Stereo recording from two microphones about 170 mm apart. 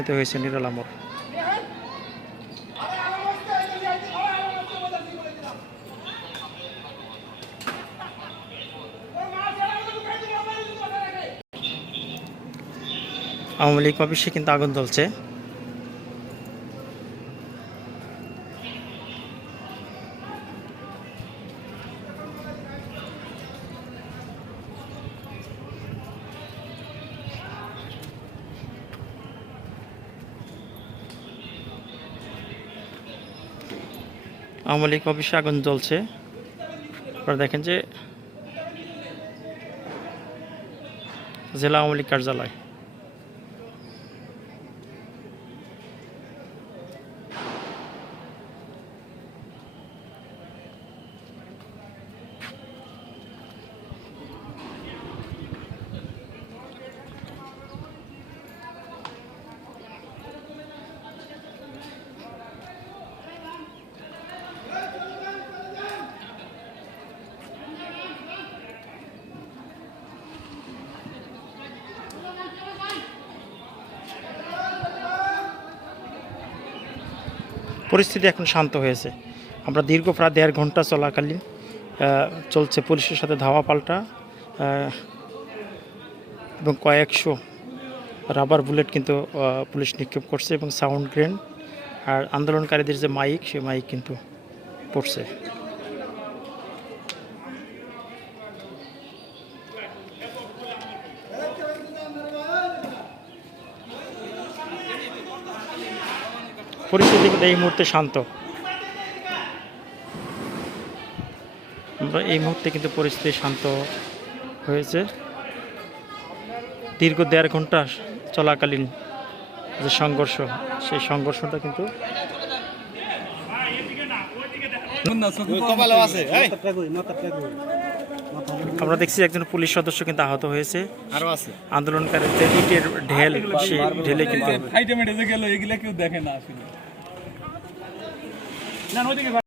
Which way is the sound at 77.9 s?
15° left (ahead or behind).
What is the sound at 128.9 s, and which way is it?
Speech, centre (ahead or behind).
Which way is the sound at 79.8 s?
15° left (ahead or behind).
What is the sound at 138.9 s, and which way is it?
Speech, 20° right (ahead or behind).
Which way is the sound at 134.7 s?
80° left.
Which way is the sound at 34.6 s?
Centre (ahead or behind).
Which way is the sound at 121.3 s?
20° left (ahead or behind).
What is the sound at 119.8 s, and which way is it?
Speech, 5° right (ahead or behind).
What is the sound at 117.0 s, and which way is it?
A man's voice, 5° right (ahead or behind).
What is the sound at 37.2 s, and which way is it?
A man's voice, 5° left (ahead or behind).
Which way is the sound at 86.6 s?
20° left (ahead or behind).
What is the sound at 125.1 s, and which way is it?
Speech, 65° left (ahead or behind).